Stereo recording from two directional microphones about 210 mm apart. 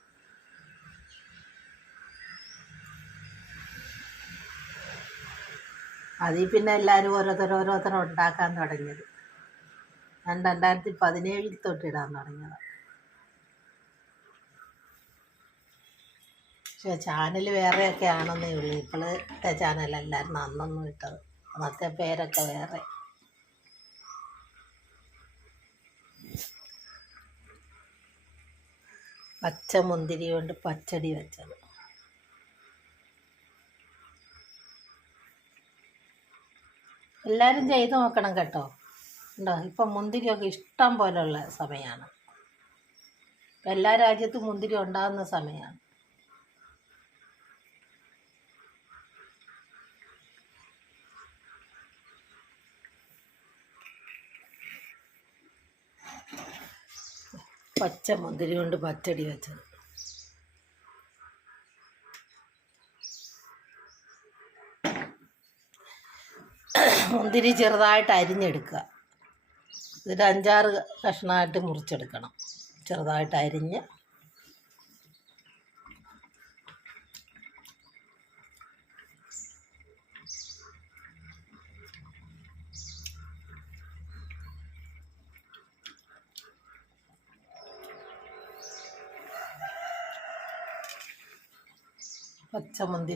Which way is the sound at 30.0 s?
Centre (ahead or behind).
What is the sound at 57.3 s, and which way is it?
Bathtub, 5° right (ahead or behind).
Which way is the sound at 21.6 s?
5° left (ahead or behind).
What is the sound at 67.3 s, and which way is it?
A woman's voice, 30° right (ahead or behind).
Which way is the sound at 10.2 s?
5° right (ahead or behind).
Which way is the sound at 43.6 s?
5° right (ahead or behind).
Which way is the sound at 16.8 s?
Centre (ahead or behind).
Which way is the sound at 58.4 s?
5° right (ahead or behind).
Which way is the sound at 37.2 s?
5° right (ahead or behind).